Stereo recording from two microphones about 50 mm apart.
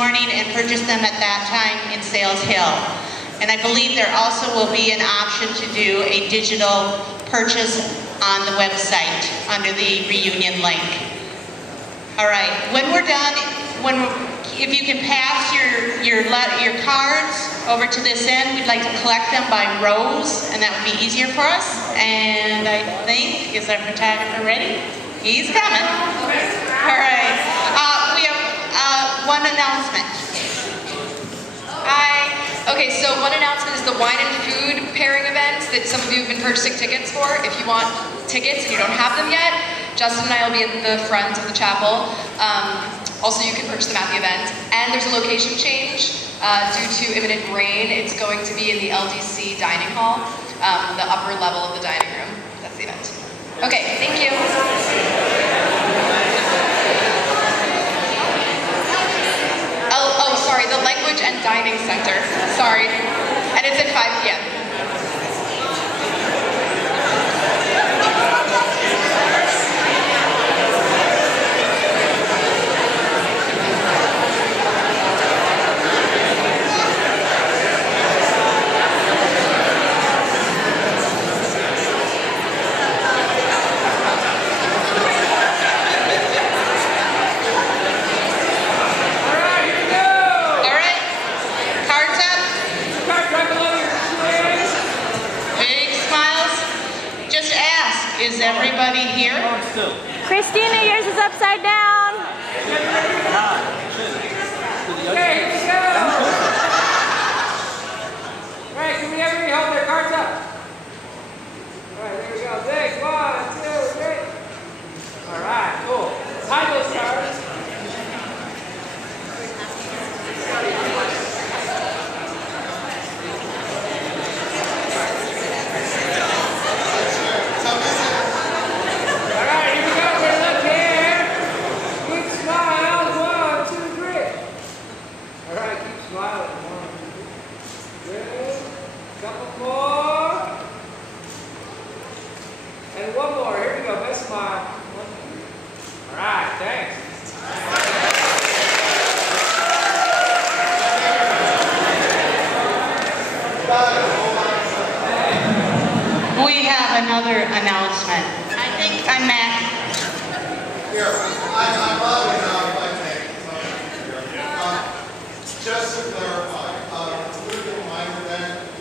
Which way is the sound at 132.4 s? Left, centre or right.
Centre.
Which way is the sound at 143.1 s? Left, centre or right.
Left.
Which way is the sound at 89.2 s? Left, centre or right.
Centre.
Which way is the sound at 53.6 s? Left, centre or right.
Centre.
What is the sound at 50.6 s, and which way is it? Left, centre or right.
A woman's voice, centre.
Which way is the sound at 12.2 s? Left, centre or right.
Centre.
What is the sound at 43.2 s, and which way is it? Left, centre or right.
A woman's voice, centre.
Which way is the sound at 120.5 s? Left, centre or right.
Centre.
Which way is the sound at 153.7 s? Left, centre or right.
Right.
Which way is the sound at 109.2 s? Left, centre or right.
Left.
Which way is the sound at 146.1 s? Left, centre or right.
Centre.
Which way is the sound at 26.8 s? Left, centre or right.
Centre.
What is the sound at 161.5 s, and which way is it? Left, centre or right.
Clip-clop, centre.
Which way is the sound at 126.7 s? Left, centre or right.
Centre.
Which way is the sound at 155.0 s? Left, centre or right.
Right.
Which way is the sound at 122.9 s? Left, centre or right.
Centre.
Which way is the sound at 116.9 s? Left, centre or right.
Centre.